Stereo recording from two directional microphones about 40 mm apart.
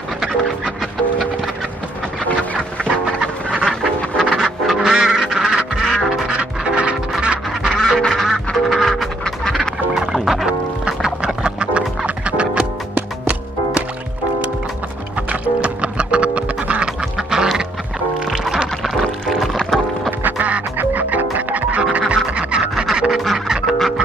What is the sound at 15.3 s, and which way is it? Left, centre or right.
Music, right.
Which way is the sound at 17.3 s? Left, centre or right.
Centre.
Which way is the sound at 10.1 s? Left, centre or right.
Centre.